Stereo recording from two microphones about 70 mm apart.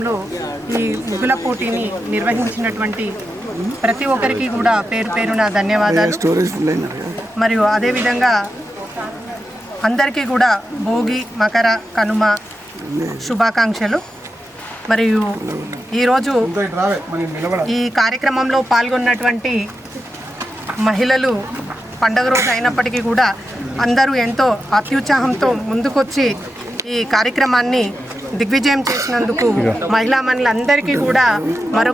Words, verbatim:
ఈ ముగ్గుల పోటీని నిర్వహించినటువంటి ప్రతి ఒక్కరికి కూడా పేరు పేరున ధన్యవాదాలు. మరియు అదేవిధంగా అందరికీ కూడా భోగి మకర కనుమ శుభాకాంక్షలు. మరియు ఈరోజు ఈ కార్యక్రమంలో పాల్గొన్నటువంటి మహిళలు పండుగ రోజు అయినప్పటికీ కూడా అందరూ ఎంతో అత్యుత్సాహంతో ముందుకొచ్చి ఈ కార్యక్రమాన్ని దిగ్విజయం చేసినందుకు మహిళా మనులందరికీ కూడా మరొక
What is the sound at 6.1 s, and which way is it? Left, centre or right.
Speech, right.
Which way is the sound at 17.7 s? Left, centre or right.
Centre.